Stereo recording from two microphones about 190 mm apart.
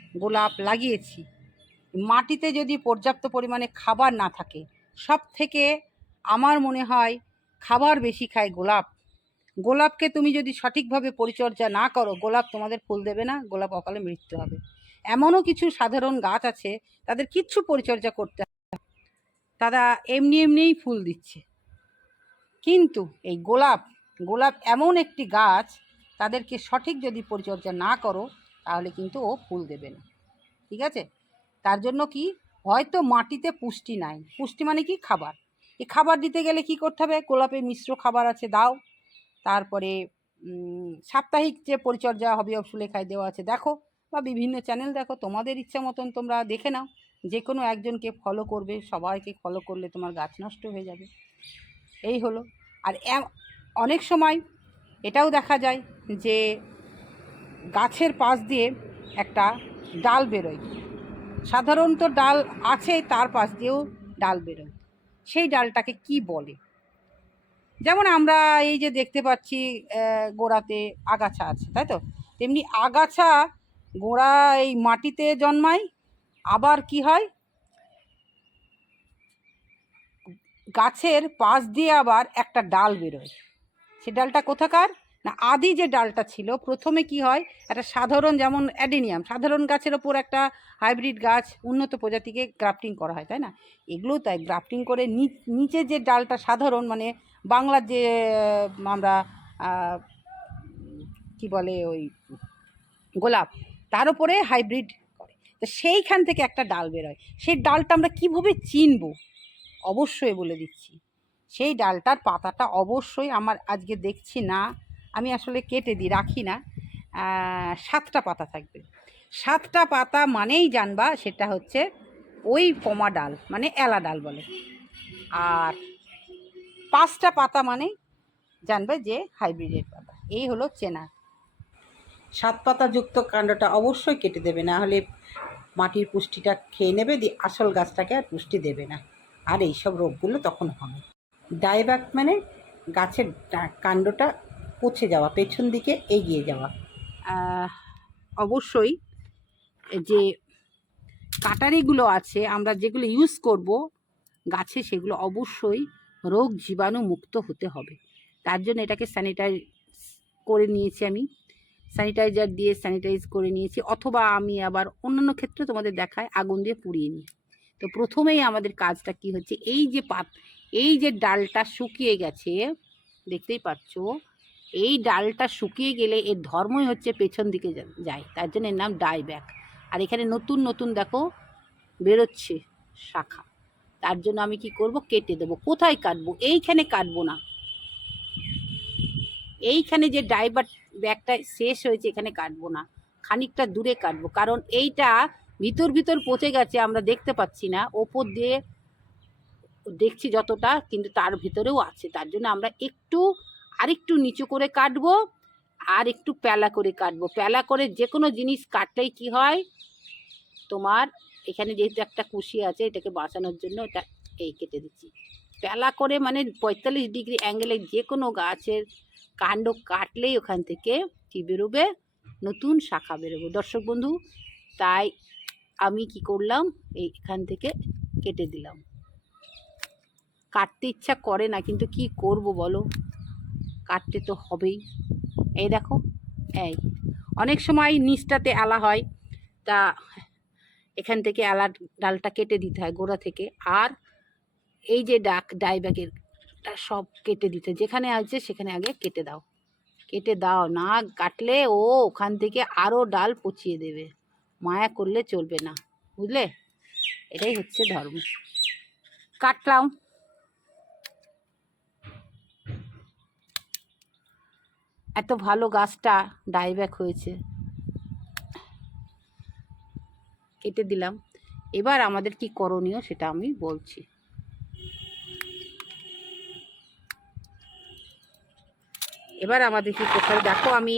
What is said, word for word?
গোলাপ লাগিয়েছি। মাটিতে যদি পর্যাপ্ত পরিমাণে খাবার না থাকে, সব থেকে আমার মনে হয় খাবার বেশি খায় গোলাপ। গোলাপকে তুমি যদি সঠিকভাবে পরিচর্যা না করো, গোলাপ তোমাদের ফুল দেবে না, গোলাপ অকালে মৃত্যু হবে। এমনও কিছু সাধারণ গাছ আছে তাদের কিচ্ছু পরিচর্যা করতে হয়, তারা এমনি এমনিই ফুল দিচ্ছে। কিন্তু এই গোলাপ গোলাপ এমন একটি গাছ, তাদেরকে সঠিক যদি পরিচর্যা না করো তাহলে কিন্তু ও ফুল দেবে না। ঠিক আছে? তার জন্য কি, হয়তো মাটিতে পুষ্টি নাই। পুষ্টি মানে কি? খাবার। এই খাবার দিতে গেলে কি করতে হবে? গোলাপে মিশ্র খাবার আছে, দাও। তারপরে সাপ্তাহিক যে পরিচর্যা হবি অব সুলেখায় দেওয়া আছে দেখো, বা বিভিন্ন চ্যানেল দেখো, তোমাদের ইচ্ছা মতন তোমরা দেখে নাও। যে কোনো একজনকে ফলো করবে, সবাইকে ফলো করলে তোমার গাছ নষ্ট হয়ে যাবে। এই হলো। আর অনেক সময় এটাও দেখা যায় যে গাছের পাশ দিয়ে একটা ডাল বেরোয়, সাধারণত ডাল আছে, তার পাশ দিয়েও ডাল বেরোয়। সেই ডালটাকে কি বলে? যেমন আমরা এই যে দেখতে পাচ্ছি গোড়াতে আগাছা আছে, তাই তো? তেমনি আগাছা গোড়া এই মাটিতে জন্মায়, আবার কি হয়, গাছের পাশ দিয়ে আবার একটা ডাল বেরোয়। সে ডালটা কোথাকার না, আদি যে ডালটা ছিল, প্রথমে কি হয়, একটা সাধারণ, যেমন অ্যাডেনিয়াম, সাধারণ গাছের ওপর একটা হাইব্রিড গাছ, উন্নত প্রজাতিকে গ্রাফটিং করা হয়, তাই না? এগুলো তাই গ্রাফটিং করে নিচে যে ডালটা সাধারণ, মানে বাংলার যে আমরা কি বলে ওই গোলাপ, তার উপরে হাইব্রিড করে, তো সেইখান থেকে একটা ডাল বেরোয়। সেই ডালটা আমরা কীভাবে চিনব? অবশ্যই বলে দিচ্ছি। সেই ডালটার পাতাটা অবশ্যই, আমার আজকে দেখছি না, আমি আসলে কেটে দিই, রাখি না, সাতটা পাতা থাকবে। সাতটা পাতা মানেই জানবা সেটা হচ্ছে ওই পমা ডাল, মানে এলা ডাল বলে। আর পাঁচটা পাতা মানে জানবে যে হাইব্রিডের পাতা। এই হলো চেনা। সাত পাতাযুক্ত কাণ্ডটা অবশ্যই কেটে দেবে, না হলে মাটির পুষ্টিটা খেয়ে নেবে, দিয়ে আসল গাছটাকে আর পুষ্টি দেবে না, আর এইসব রোগগুলো তখন হবে। ডাইব্যাক মানে গাছের কাণ্ডটা পচে যাওয়া, পেছন দিকে এগিয়ে যাওয়া। অবশ্যই যে কাটারিগুলো আছে আমরা যেগুলো ইউজ করব গাছে, সেগুলো অবশ্যই রোগ জীবাণু মুক্ত হতে হবে। তার জন্য এটাকে স্যানিটাইজ করে নিয়েছি, আমি স্যানিটাইজার দিয়ে স্যানিটাইজ করে নিয়েছি, অথবা আমি আবার অন্যান্য ক্ষেত্রে তোমাদের দেখায় আগুন দিয়ে পুড়িয়ে নিই। তো প্রথমেই আমাদের কাজটা কি হচ্ছে, এই যে পাত এই যে ডালটা শুকিয়ে গেছে, দেখতেই পাচ্ছ, এই ডালটা শুকিয়ে গেলে এর ধর্মই হচ্ছে পেছন দিকে যায়, তার জন্য এর নাম ডাইব্যাক। আর এখানে নতুন নতুন দেখো বেরোচ্ছে শাখা, তার জন্য আমি কি করব, কেটে দেবো। কোথায় কাটবো? এইখানে কাটবো না, এইখানে যে ডাইব্যাক ব্যাগটা শেষ হয়েছে এখানে কাটবো না, খানিকটা দূরে কাটবো, কারণ এইটা ভিতর ভিতর পচে গেছে, আমরা দেখতে পাচ্ছি না, ওপর দিয়ে দেখছি যতটা, কিন্তু তার ভিতরেও আছে। তার জন্য আমরা একটু আরেকটু নিচু করে কাটবো, আর একটু প্যালা করে কাটবো। প্যালা করে যে কোনো জিনিস কাটলেই কি হয়, তোমার এখানে যেহেতু একটা কুশি আছে, এটাকে বাঁচানোর জন্য এটা এই কেটে দিচ্ছি। প্যালা করে মানে পঁয়তাল্লিশ ডিগ্রি অ্যাঙ্গেলে যে কোনো গাছের কাণ্ড কাটলেই ওখান থেকে কি বেরোবে, নতুন শাখা বেরোবে। দর্শক বন্ধু, তাই আমি কি করলাম, এইখান থেকে কেটে দিলাম। কাটতে ইচ্ছা করে না, কিন্তু কি করব বলো, কাটতে তো হবেই। এই দেখো, এই অনেক সময় নিচটাতে আলা হয়, তা এখান থেকে আলা ডালটা কেটে দিতে হয় গোড়া থেকে, আর এই যে ডাক ডাইব্যাকের সব কেটে দিতে, যেখানে আছে সেখানে আগে কেটে দাও, কেটে দাও না কাটলে ও ওখান থেকে আরও ডাল পচিয়ে দেবে, মায়া করলে চলবে না, বুঝলে? এটাই হচ্ছে ধর্ম। কাটলাম, এত ভালো গাছটা ডাইব্যাক হয়েছে, কেটে দিলাম। এবার আমাদের কি করণীয় সেটা আমি বলছি। এবার আমাদের কি করতে হবে দেখো, আমি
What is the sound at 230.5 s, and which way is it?
Speech, centre (ahead or behind).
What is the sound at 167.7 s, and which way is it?
Speech, 10° left (ahead or behind).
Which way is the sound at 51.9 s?
5° left (ahead or behind).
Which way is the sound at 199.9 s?
Centre (ahead or behind).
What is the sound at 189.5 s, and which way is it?
A woman's voice, centre (ahead or behind).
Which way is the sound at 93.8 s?
Centre (ahead or behind).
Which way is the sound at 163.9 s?
10° left (ahead or behind).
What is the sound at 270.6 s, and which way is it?
Speech, 5° left (ahead or behind).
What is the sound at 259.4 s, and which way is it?
Speech, 5° right (ahead or behind).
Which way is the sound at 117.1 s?
Centre (ahead or behind).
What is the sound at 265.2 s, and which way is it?
A woman's voice, 10° right (ahead or behind).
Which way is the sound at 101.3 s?
5° left (ahead or behind).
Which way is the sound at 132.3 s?
20° left (ahead or behind).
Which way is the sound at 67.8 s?
5° left (ahead or behind).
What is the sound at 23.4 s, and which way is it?
A woman's voice, centre (ahead or behind).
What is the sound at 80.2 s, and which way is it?
A woman's voice, centre (ahead or behind).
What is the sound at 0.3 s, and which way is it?
Speech, 5° left (ahead or behind).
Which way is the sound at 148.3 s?
5° left (ahead or behind).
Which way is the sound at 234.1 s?
Centre (ahead or behind).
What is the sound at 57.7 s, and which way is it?
Speech, 5° left (ahead or behind).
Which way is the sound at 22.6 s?
Centre (ahead or behind).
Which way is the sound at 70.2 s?
Centre (ahead or behind).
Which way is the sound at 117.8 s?
Centre (ahead or behind).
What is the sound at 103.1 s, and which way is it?
A woman's voice, 5° left (ahead or behind).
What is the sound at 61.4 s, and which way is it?
A woman's voice, 5° left (ahead or behind).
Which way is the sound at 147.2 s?
10° left (ahead or behind).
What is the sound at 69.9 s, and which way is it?
Speech, 5° right (ahead or behind).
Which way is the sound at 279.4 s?
Centre (ahead or behind).